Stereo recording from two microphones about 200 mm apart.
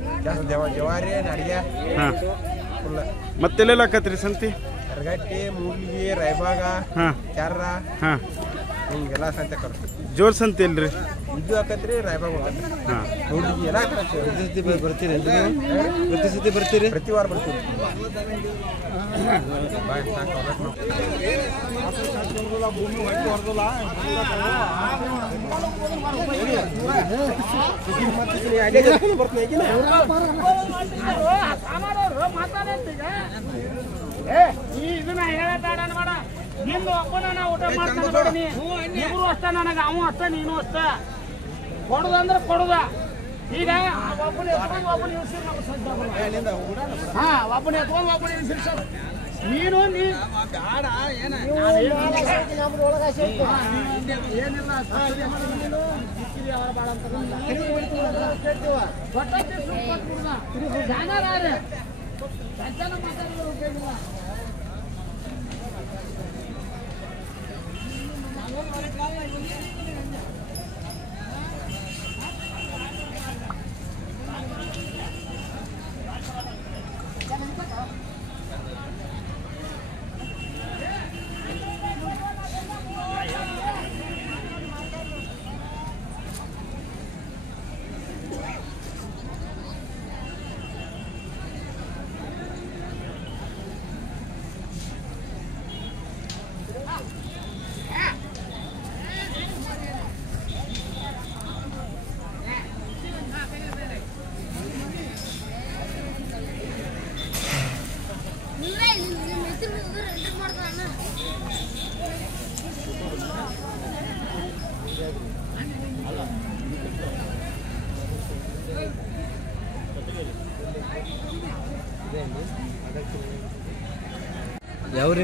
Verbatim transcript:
ಜವಾರಿ ಅಡಿಗೆ ಹಾಂ ಮತ್ತೆಲ್ಲೆಲ್ಲ ಹಾಕತ್ರಿ ಸಂತಿ ಅರಗಟ್ಟಿ ಮೂಲಿಗೆ ರಾಯಬಾಗ ಹಾಂ ಚಾರ ಹಾಂ ಹಿಂಗೆಲ್ಲ ಸಂತೆ ಕರ್ತೀವಿ ಜೋರ್ ಸಂತೆ ಇಲ್ರಿ ಇದು ಹಾಕತ್ರಿ ರಾಯಬಾಗ ಹಾಕತ್ರಿ ಹಾಂ ಮೂಲಿಗೆ ಎಲ್ಲ ಪ್ರತಿ ಬರ್ತೀರಿ ಪ್ರತಿ ಸತಿ ಬರ್ತೀರಿ ಪ್ರತಿ ವಾರ ಬರ್ತೀವಿ ಇದನ್ನ ಹೇಳಬೇಡ ಅನ್ಬೇಡ ನಿಂದು ಒಬ್ಬನ ಊಟ ಮಾಡ್ತಾನೆ ನೋಡಿ ಇಬ್ರು ಅಷ್ಟ ನನಗೆ ಅವ ಅಷ್ಟ ನೀನು ಅಷ್ಟ ಕೊಡುದ ಅಂದ್ರೆ ಕೊಡುದ ಈಗ ಒಬ್ಬನ ಎತ್ಕೊಂಡು ಒಬ್ಬನ ಇಳಿಸಿರ್ ನಮ್ಗೆ ಸಜ್ಜ ಹಾ ಒಬ್ಬನ ಎತ್ಕೊಂಡು ಒಬ್ಬನ ಇಳಿಸಿರ್ ನೀನು ನೀ ಬೇಡ ಏನ ಏನಿಲ್ಲ ಬೇಡ ಅಂತ ಸಂಚಾನ ಮಾತಾಡಿದ್ರೆ ಉಪಯೋಗಿಲ್ಲ ఎవరి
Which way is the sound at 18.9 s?
60° right (ahead or behind).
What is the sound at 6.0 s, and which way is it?
Speech, 5° left (ahead or behind).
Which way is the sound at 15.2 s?
60° right (ahead or behind).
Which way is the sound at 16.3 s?
45° left (ahead or behind).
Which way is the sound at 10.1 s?
5° right (ahead or behind).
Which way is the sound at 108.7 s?
50° right (ahead or behind).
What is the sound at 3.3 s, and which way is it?
Speech, 5° right (ahead or behind).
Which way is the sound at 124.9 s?
55° left (ahead or behind).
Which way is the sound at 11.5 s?
5° left (ahead or behind).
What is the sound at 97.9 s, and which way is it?
Children playing, 45° right (ahead or behind).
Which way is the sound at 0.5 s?
5° left (ahead or behind).